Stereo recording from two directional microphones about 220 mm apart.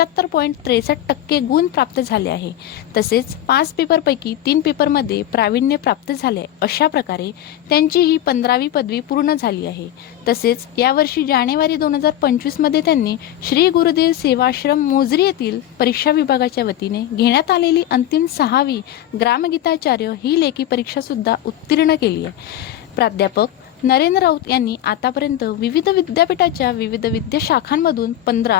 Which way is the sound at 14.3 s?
45° left (ahead or behind).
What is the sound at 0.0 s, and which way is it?
A woman's voice, 45° left (ahead or behind).